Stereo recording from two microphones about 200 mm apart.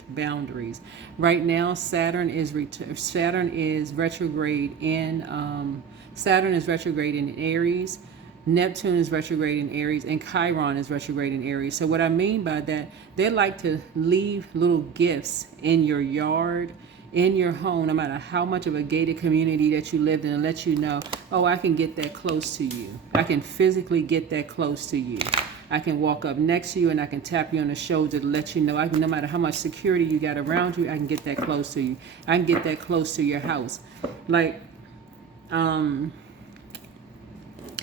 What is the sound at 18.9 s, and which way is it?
Speech, 60° right (ahead or behind).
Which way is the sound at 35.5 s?
60° right (ahead or behind).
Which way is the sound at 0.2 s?
60° right (ahead or behind).